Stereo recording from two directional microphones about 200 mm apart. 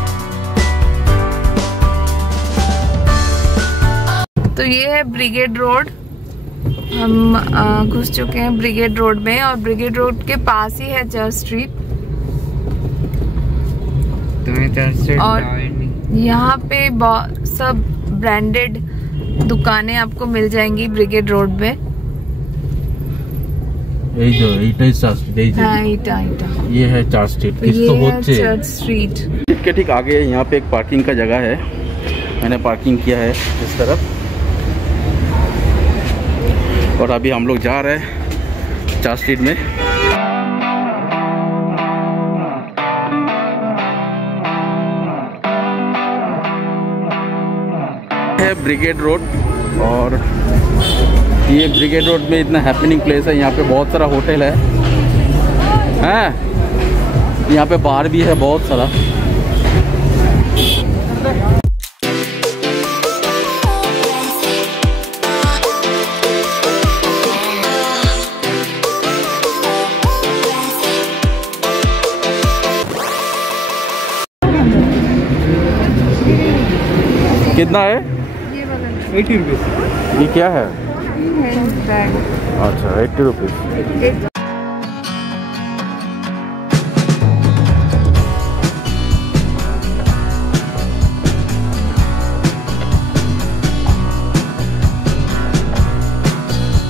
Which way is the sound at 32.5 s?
Centre (ahead or behind).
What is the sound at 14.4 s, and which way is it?
Vehicle, 20° left (ahead or behind).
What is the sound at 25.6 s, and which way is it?
Speech, 15° right (ahead or behind).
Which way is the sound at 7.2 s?
10° left (ahead or behind).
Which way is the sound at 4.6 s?
20° left (ahead or behind).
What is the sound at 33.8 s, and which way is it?
Speech, 15° right (ahead or behind).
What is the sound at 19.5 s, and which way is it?
A woman's voice, 15° left (ahead or behind).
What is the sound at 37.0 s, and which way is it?
Speech, 5° left (ahead or behind).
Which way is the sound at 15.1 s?
10° left (ahead or behind).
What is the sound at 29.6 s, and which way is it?
A woman's voice, 10° left (ahead or behind).